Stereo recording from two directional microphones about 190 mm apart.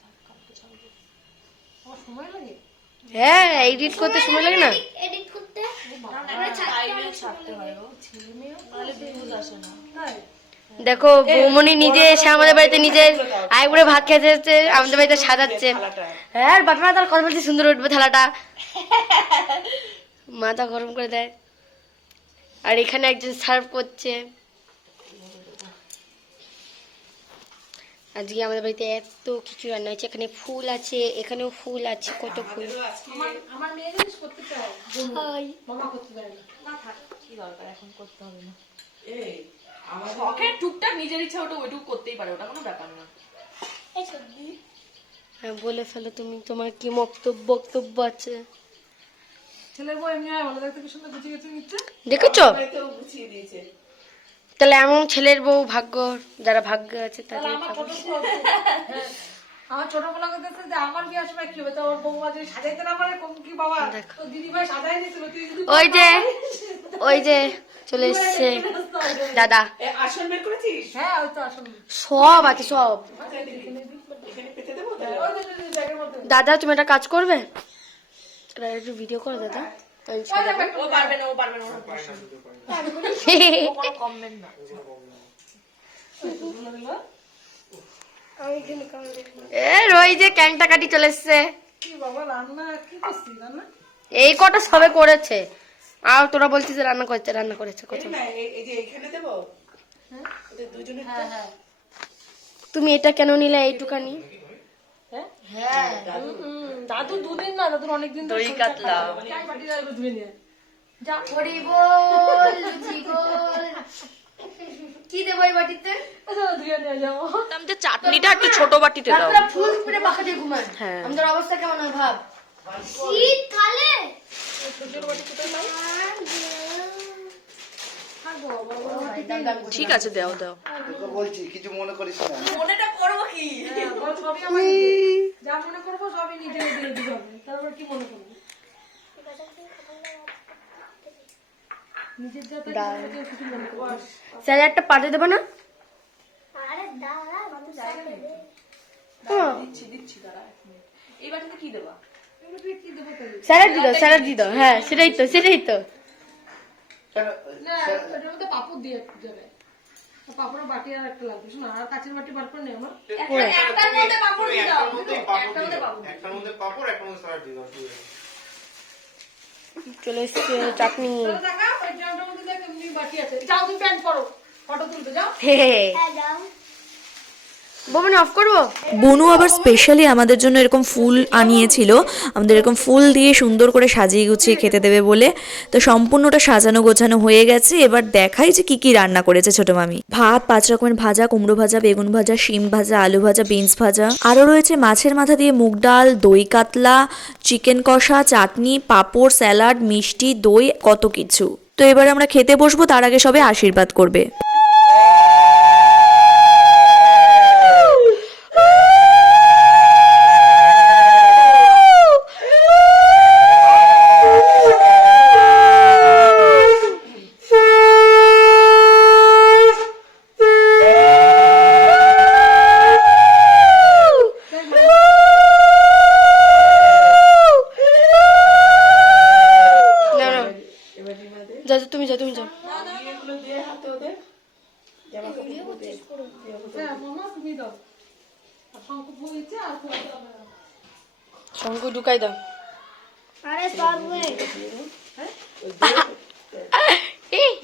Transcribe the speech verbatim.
হ্যাঁ এডিট করতে সময় লাগে না এডিট করতে দেখো বৌমনি নিজে এসে আমাদের বাড়িতে নিজের আইবুড়ে ভাত খেতে যাচ্ছে আমাদের বাড়িতে সাজাচ্ছে হ্যাঁ বাটনা তার কথা বলছে সুন্দর উঠবে থালাটা মাথা গরম করে দেয় আর এখানে একজন সার্ভ করছে আজকে আমাদের বাড়িতে এত কিছু রান্না হয়েছে এখানে ফুল আছে এখানেও ফুল আছে কত ফুল আমার মেয়ে জিনিস করতে চায় মামা করতে পারে না না থাক কি দরকার এখন করতে হবে না এই আমার শখে টুকটাক নিজের ইচ্ছা ওটা ওইটুকু করতেই পারে ওটা কোনো ব্যাপার না এই সত্যি হ্যাঁ বলে ফেলো তুমি তোমার কি বক্তব্য বক্তব্য আছে ছেলের বউ এমনি ভালো দেখতে কি সুন্দর গুছিয়ে গুছিয়ে নিচ্ছে দেখেছো তো গুছিয়ে দিয়েছে তাহলে এমন ছেলের বউ ভাগ্য যারা ভাগ্য আছে তাদের আমার ছোট আমার ছোট বলা করতেছে যে আমার বিয়ের সময় কি হবে তো ওর বউমা যদি সাজাইতে না পারে কম কি বাবা তো দিদি ভাই সাজাই দিয়েছিল তুই যদি ওই যে ওই যে চলে এসেছে দাদা আসন বের করেছিস হ্যাঁ ওই তো আসন সব আছে সব এখানে পেতে দেব দাদা তুমি একটা কাজ করবে এটা একটু ভিডিও করো দাদা ও পারবে না ও পারবে না কোনো কমেন্ট না এ রই যে ক্যাংটা কাটি চলে এসেছে কি বাবা রান্না কি করছিস রান্না এই কটা সবে করেছে আর তোরা বলছিস রান্না করতে রান্না করেছে কত না এই যে এখানে দেব হ্যাঁ ওদের দুজনে হ্যাঁ হ্যাঁ তুমি এটা কেন নিলে এইটুকানি হ্যাঁ হ্যাঁ দাদু দুদিন না দাদু অনেক দিন ধরে কাটলা চাই পাটি যাবে ধুয়ে নিয়ে যা হরি বল লুচি বল কি দেব এই বাটিতে আচ্ছা ধুয়ে নিয়ে যাও তুমি চাটনিটা একটু ছোট বাটিতে দাও আমরা ফুল পুরে মাখা দিয়ে ঘুমান হ্যাঁ আমাদের অবস্থা কেমন হয় ভাব শীত কালে ছোট বাটিতে নাও ঠিক আছে দাও দাও তোকে বলছি কিছু মনে করিস না মনেটা করব কি বল সবই আমার যা মনে করব সবই নিজে নিজে দিয়ে দিব তারপর কি মনে করব নিজে যা তাই কিছু মনে করব স্যার একটা পাতে দেব না আরে দাঁড়া বাবু জায়গা দে হ্যাঁ দিচ্ছি দিচ্ছি দাঁড়া এক মিনিট এই বাটিতে কি দেব এই কি দেব তাই স্যার দি দাও স্যার দি দাও হ্যাঁ সেটাই তো সেটাই তো না এটার মধ্যে পাপড় দিয়ে যাবে পাপড়ের বাটি আর একটা লাগবে শোনা আর কাচের বাটি বার করে নে আমার একটার মধ্যে পাপড় দিয়ে দাও একটার মধ্যে পাপড় একটার মধ্যে পাপড় একটার মধ্যে সারা দিয়ে দাও চলে এসেছে চাটনি টাকা ওই জামটার মধ্যে দেখ এমনি বাটি আছে যাও তুমি প্যান্ট করো ফটো তুলতে যাও হ্যাঁ যাও বোন অফ করব বনু আবার স্পেশালি আমাদের জন্য এরকম ফুল আনিয়েছিল আমাদের এরকম ফুল দিয়ে সুন্দর করে সাজিয়ে গুছিয়ে খেতে দেবে বলে তো সম্পূর্ণটা সাজানো গোছানো হয়ে গেছে এবার দেখাই যে কি কি রান্না করেছে ছোট মামি ভাত পাঁচ রকমের ভাজা কুমড়ো ভাজা বেগুন ভাজা শিম ভাজা আলু ভাজা বিনস ভাজা আরও রয়েছে মাছের মাথা দিয়ে মুগ ডাল দই কাতলা চিকেন কষা চাটনি পাঁপড় স্যালাড মিষ্টি দই কত কিছু তো এবার আমরা খেতে বসবো তার আগে সবাই আশীর্বাদ করবে তুমি যাও তুমি যাও এগুলো দিয়ে হাতে ওদের জামা কাপড় পরে হ্যাঁ মামা তুমি দাও আর শঙ্খ ফুলছে আর ফুল দাও শঙ্খ ঢুকাই দাও আরে সরবে হ্যাঁ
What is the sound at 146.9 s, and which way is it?
A child's voice, 30° left (ahead or behind).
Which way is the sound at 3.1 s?
5° left (ahead or behind).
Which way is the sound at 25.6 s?
5° right (ahead or behind).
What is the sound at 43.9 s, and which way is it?
Speech, 25° left (ahead or behind).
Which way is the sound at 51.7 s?
Centre (ahead or behind).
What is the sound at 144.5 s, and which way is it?
A woman's voice, centre (ahead or behind).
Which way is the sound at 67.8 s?
Centre (ahead or behind).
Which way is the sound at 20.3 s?
Centre (ahead or behind).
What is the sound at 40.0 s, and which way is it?
A woman's voice, 50° right (ahead or behind).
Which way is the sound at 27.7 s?
Centre (ahead or behind).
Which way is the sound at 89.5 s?
Centre (ahead or behind).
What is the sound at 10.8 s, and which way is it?
A woman's voice, 5° right (ahead or behind).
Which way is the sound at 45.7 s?
15° left (ahead or behind).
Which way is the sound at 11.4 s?
10° right (ahead or behind).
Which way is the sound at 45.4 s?
Centre (ahead or behind).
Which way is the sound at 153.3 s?
5° left (ahead or behind).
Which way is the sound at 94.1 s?
Centre (ahead or behind).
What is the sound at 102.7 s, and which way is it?
A woman's voice, 15° left (ahead or behind).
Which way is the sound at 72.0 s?
15° right (ahead or behind).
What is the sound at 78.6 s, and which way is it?
Speech, 5° left (ahead or behind).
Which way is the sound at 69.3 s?
5° right (ahead or behind).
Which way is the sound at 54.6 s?
Centre (ahead or behind).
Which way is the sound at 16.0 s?
10° right (ahead or behind).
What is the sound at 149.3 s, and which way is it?
A woman's voice, 10° left (ahead or behind).